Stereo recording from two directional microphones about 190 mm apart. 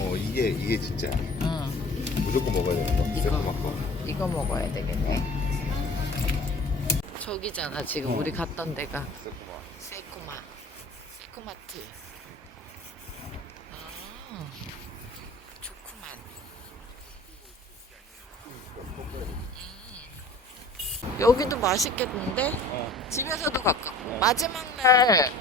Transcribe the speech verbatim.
어 이게 이게 진짜. 응. 무조건 먹어야 되는 거. 이거 이거 먹어야 되겠네. 저기잖아 지금 어. 우리 갔던 데가. 세코마. 세코마. 세코마트. 아 좋구만. 음. 여기도 맛있겠는데? 어. 집에서도 가깝고 어. 마지막 날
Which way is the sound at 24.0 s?
Centre (ahead or behind).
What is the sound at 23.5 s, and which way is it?
Speech, 15° left (ahead or behind).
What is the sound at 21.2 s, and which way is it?
Speech, 15° left (ahead or behind).